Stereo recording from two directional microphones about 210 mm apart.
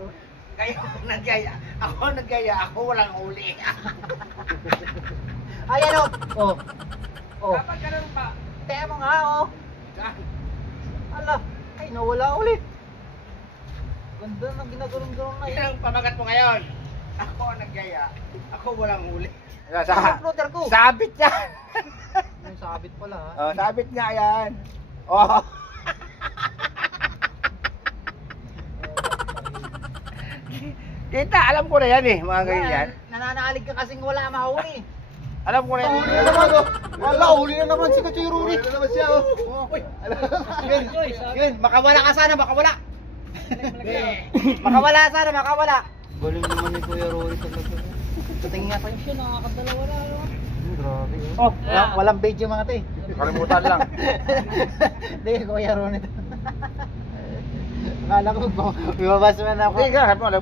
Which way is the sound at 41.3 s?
55° right (ahead or behind).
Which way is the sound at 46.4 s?
Centre (ahead or behind).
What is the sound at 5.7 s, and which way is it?
Speech, 5° right (ahead or behind).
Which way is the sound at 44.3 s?
10° right (ahead or behind).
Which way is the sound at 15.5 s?
55° left (ahead or behind).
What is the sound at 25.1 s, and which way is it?
Snicker, 10° left (ahead or behind).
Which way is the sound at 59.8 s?
15° left (ahead or behind).